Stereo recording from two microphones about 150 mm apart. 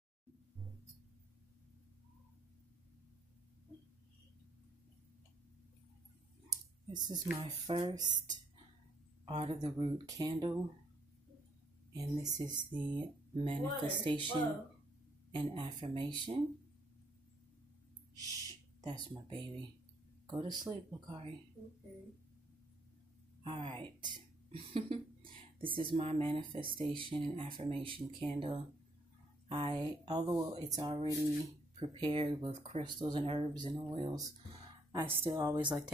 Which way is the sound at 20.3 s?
30° right (ahead or behind).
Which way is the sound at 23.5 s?
35° right (ahead or behind).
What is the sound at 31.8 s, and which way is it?
Speech, 35° right (ahead or behind).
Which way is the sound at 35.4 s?
15° right (ahead or behind).